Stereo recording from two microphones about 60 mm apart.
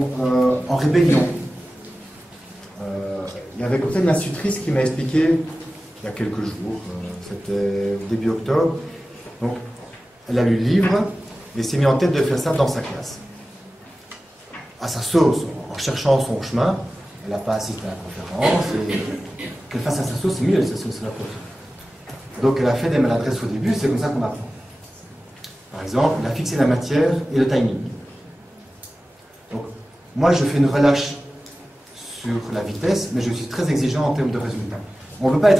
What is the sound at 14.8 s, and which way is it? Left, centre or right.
Speech, centre.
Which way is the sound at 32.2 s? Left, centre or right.
Centre.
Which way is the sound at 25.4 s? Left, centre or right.
Centre.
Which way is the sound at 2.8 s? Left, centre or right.
Centre.